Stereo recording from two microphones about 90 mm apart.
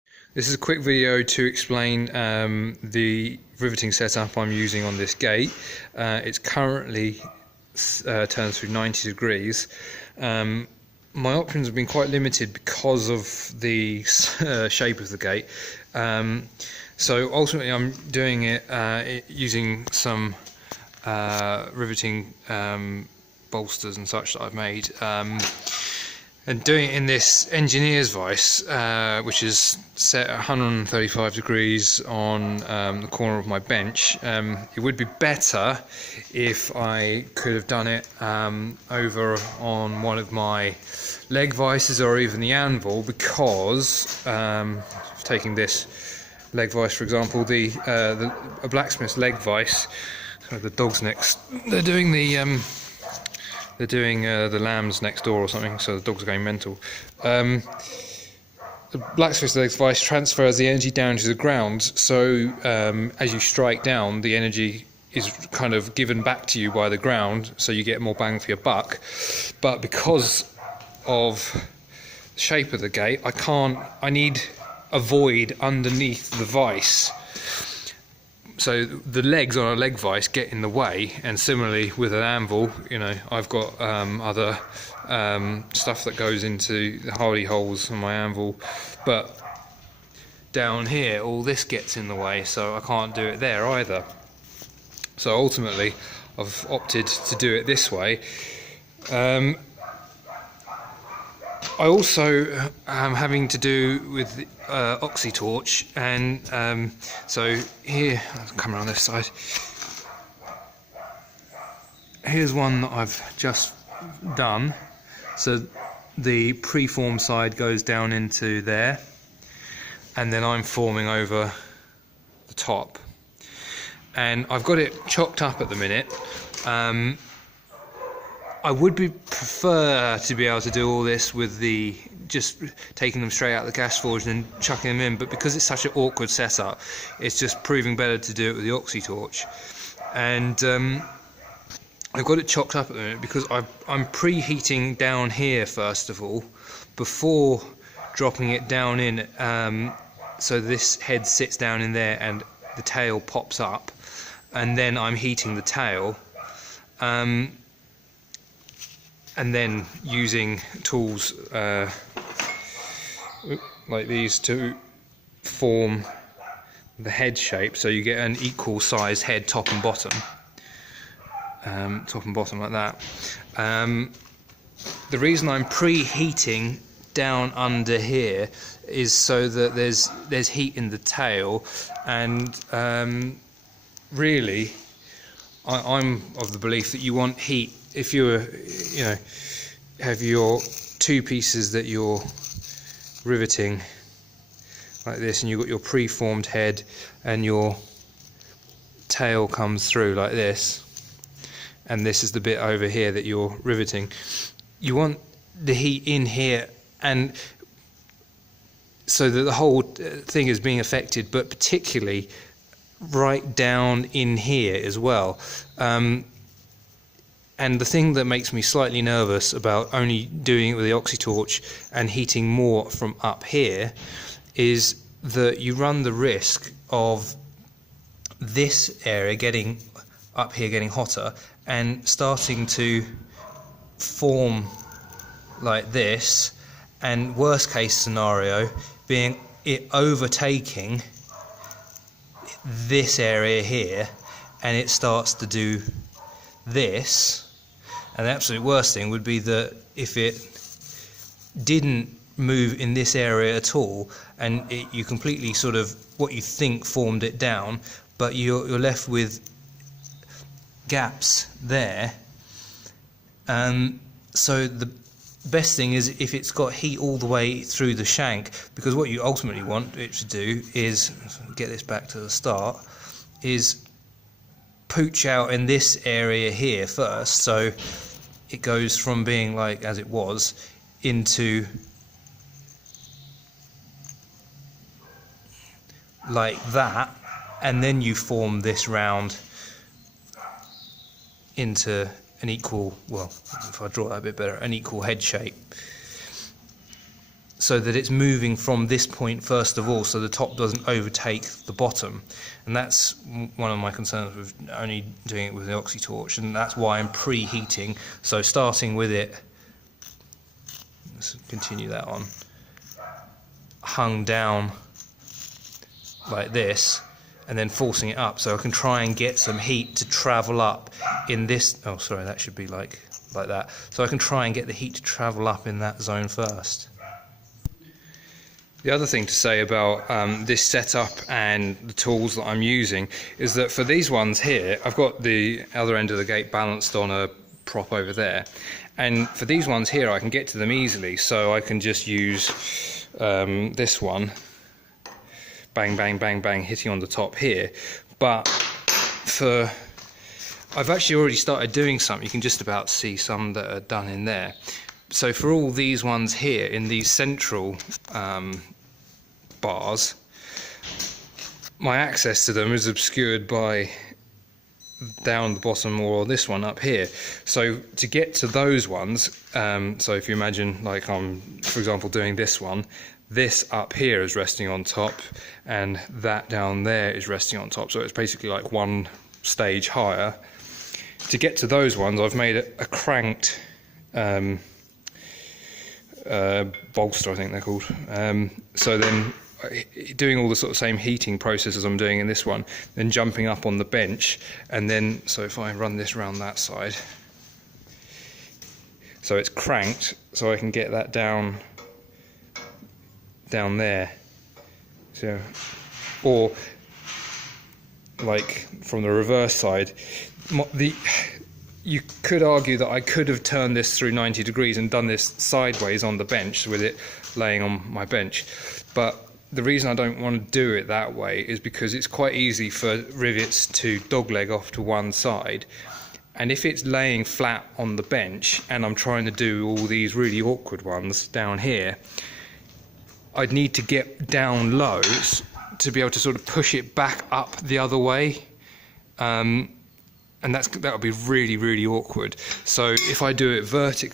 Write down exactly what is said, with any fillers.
This is a quick video to explain um, the riveting setup I'm using on this gate. Uh, it's currently uh, turned through ninety degrees. Um, my options have been quite limited because of the uh, shape of the gate. Um, so ultimately I'm doing it, uh, it using some uh, riveting um, bolsters and such that I've made. Um, And doing it in this engineer's vice, uh, which is set at one hundred thirty-five degrees on um, the corner of my bench. Um, it would be better if I could have done it um, over on one of my leg vices or even the anvil, because um, taking this leg vice for example, the, uh, the a blacksmith's leg vice, uh, the dog's next, they're doing the um, They're doing uh, the lambs next door or something, so the dogs are going mental. Um, the blacksmith's leg vice transfers the energy down to the ground, so um, as you strike down, the energy is kind of given back to you by the ground, so you get more bang for your buck. But because of the shape of the gate, I can't. I need a void underneath the vice. So the legs on a leg vice get in the way, and similarly with an anvil, you know, I've got um, other um, stuff that goes into the hardy holes on my anvil, but down here all this gets in the way, so I can't do it there either. So ultimately I've opted to do it this way. Um, I also am having to do with uh, oxy-torch, and um, so here, I'll come around this side. Here's one that I've just done. So the preform side goes down into there, and then I'm forming over the top. And I've got it chocked up at the minute. Um, I would be prefer to be able to do all this with the just taking them straight out of the gas forge and then chucking them in, but because it's such an awkward setup, it's just proving better to do it with the oxy-torch. And um, I've got it chocked up at the minute because I've, I'm preheating down here first of all before dropping it down in, um, so this head sits down in there and the tail pops up, and then I'm heating the tail. Um, and then using tools uh, like these to form the head shape, so you get an equal size head top and bottom, um, top and bottom like that. Um, the reason I'm preheating down under here is so that there's there's heat in the tail, and um, really I, I'm of the belief that you want heat. If you were, you know, have your two pieces that you're riveting like this, and you've got your preformed head and your tail comes through like this, and this is the bit over here that you're riveting, you want the heat in here, and so that the whole thing is being affected, but particularly right down in here as well. Um, And the thing that makes me slightly nervous about only doing it with the oxy-torch and heating more from up here is that you run the risk of this area getting up here getting hotter and starting to form like this, and worst case scenario being it overtaking this area here, and it starts to do this. And the absolute worst thing would be that if it didn't move in this area at all, and it, you completely sort of what you think formed it down, but you're, you're left with gaps there. Um, so the best thing is if it's got heat all the way through the shank, because what you ultimately want it to do is, get this back to the start, is pooch out in this area here first, so it goes from being like as it was into like that, and then you form this round into an equal, well, if I draw that a bit better, an equal head shape, so that it's moving from this point first of all, so the top doesn't overtake the bottom. And that's one of my concerns with only doing it with the oxytorch, and that's why I'm preheating. So starting with it, let's continue that on, hung down like this, and then forcing it up, so I can try and get some heat to travel up in this, oh sorry, that should be like like that, so I can try and get the heat to travel up in that zone first. The other thing to say about um, this setup and the tools that I'm using is that for these ones here, I've got the other end of the gate balanced on a prop over there, and for these ones here I can get to them easily, so I can just use um, this one, bang bang bang bang, hitting on the top here. But for, I've actually already started doing something, you can just about see some that are done in there. So for all these ones here in these central um, bars, my access to them is obscured by down the bottom or this one up here. So to get to those ones, um, so if you imagine like I'm for example doing this one, this up here is resting on top and that down there is resting on top, so it's basically like one stage higher. To get to those ones I've made a, a cranked um, uh, bolster, I think they're called, um, so then doing all the sort of same heating processes I'm doing in this one, then jumping up on the bench, and then so if I run this around that side, so it's cranked so I can get that down down there, so, or like from the reverse side, the you could argue that I could have turned this through ninety degrees and done this sideways on the bench with it laying on my bench, but the reason I don't want to do it that way is because it's quite easy for rivets to dogleg off to one side, and if it's laying flat on the bench and I'm trying to do all these really awkward ones down here, I'd need to get down low to be able to sort of push it back up the other way, um, and that's that would be really really awkward. So if I do it vertically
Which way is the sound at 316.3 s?
5° right (ahead or behind).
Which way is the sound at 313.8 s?
5° right (ahead or behind).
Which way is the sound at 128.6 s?
Centre (ahead or behind).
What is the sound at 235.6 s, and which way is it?
Speech, 5° right (ahead or behind).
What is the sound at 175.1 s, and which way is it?
Speech, 5° right (ahead or behind).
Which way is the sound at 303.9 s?
10° right (ahead or behind).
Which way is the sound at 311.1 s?
5° right (ahead or behind).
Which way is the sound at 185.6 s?
15° right (ahead or behind).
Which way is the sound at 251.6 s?
Centre (ahead or behind).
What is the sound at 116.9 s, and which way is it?
A man's voice, 30° left (ahead or behind).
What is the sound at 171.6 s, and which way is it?
Speech, 20° left (ahead or behind).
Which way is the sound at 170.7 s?
Centre (ahead or behind).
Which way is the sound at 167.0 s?
15° right (ahead or behind).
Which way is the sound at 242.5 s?
Centre (ahead or behind).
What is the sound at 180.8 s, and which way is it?
Speech, 20° right (ahead or behind).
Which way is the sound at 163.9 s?
5° right (ahead or behind).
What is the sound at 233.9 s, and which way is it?
Speech, 5° right (ahead or behind).